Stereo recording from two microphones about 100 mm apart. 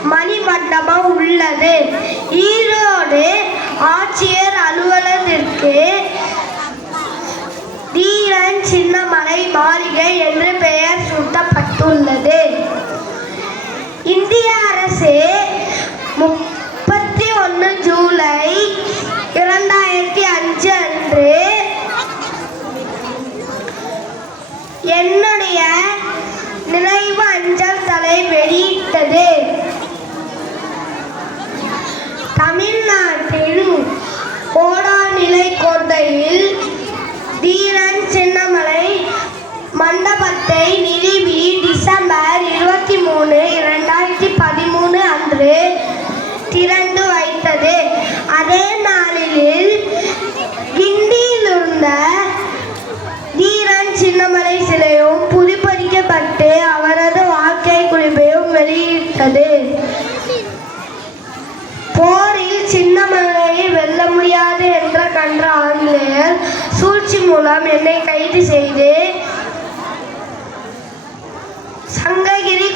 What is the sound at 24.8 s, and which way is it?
Child singing, 30° right (ahead or behind).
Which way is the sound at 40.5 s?
30° right (ahead or behind).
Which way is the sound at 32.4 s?
30° right (ahead or behind).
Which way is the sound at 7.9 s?
30° right (ahead or behind).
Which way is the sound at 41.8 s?
30° right (ahead or behind).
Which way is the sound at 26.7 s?
30° right (ahead or behind).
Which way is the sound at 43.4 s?
30° right (ahead or behind).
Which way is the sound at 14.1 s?
30° right (ahead or behind).